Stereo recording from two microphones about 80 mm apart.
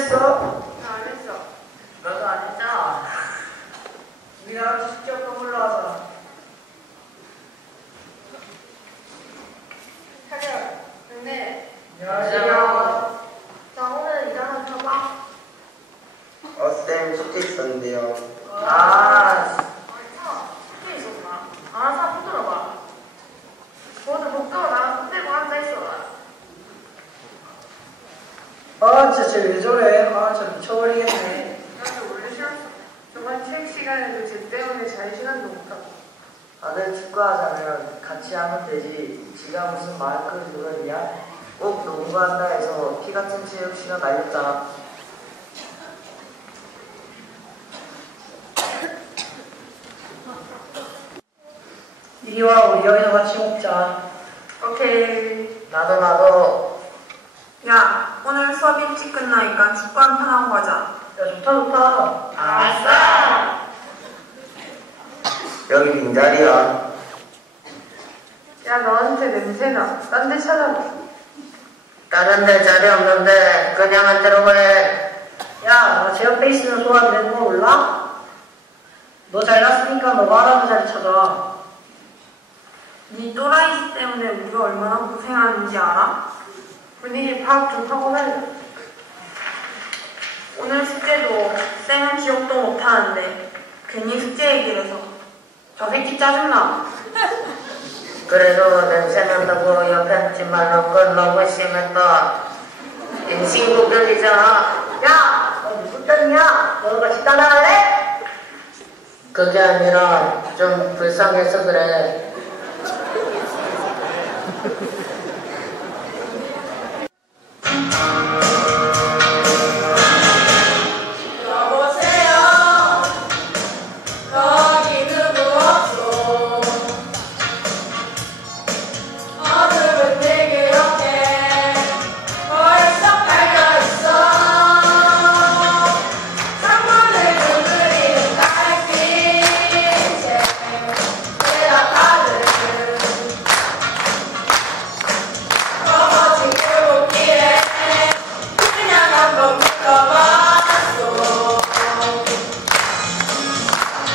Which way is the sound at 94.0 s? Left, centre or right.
Centre.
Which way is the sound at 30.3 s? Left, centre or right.
Right.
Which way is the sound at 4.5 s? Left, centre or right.
Right.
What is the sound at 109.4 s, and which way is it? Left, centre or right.
A man's voice, right.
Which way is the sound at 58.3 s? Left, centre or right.
Right.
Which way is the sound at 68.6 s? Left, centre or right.
Right.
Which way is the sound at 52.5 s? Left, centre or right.
Right.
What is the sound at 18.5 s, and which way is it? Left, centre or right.
Cattle, right.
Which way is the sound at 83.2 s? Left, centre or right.
Right.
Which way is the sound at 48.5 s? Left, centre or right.
Right.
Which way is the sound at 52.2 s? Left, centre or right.
Right.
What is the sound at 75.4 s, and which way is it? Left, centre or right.
A woman's voice, right.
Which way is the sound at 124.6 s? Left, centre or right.
Right.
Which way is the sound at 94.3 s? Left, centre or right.
Right.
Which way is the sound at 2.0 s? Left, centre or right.
Right.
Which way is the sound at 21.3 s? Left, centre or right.
Right.